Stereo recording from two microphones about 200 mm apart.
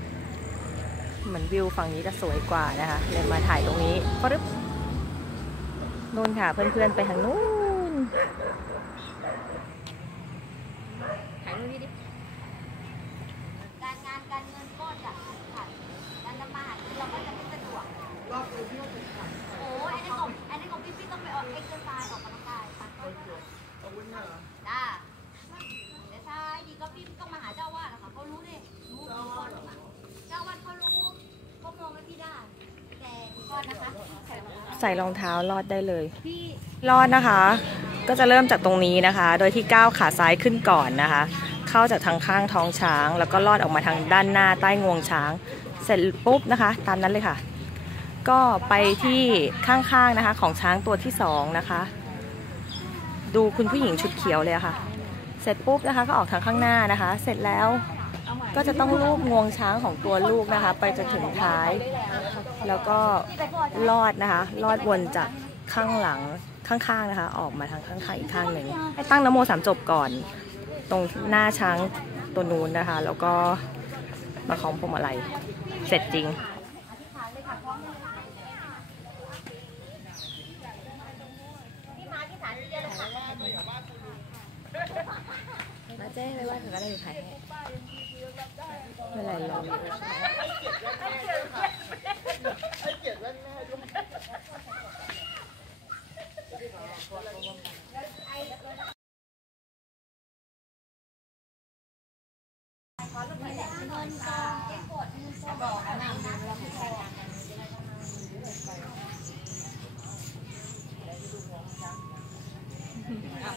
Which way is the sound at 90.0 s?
20° right (ahead or behind).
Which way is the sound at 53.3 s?
5° left (ahead or behind).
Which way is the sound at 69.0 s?
5° left (ahead or behind).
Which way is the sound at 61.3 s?
20° left (ahead or behind).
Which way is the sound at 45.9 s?
Centre (ahead or behind).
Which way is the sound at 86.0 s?
40° left (ahead or behind).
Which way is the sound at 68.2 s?
15° left (ahead or behind).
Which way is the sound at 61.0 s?
30° left (ahead or behind).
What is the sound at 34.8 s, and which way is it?
Speech, 5° right (ahead or behind).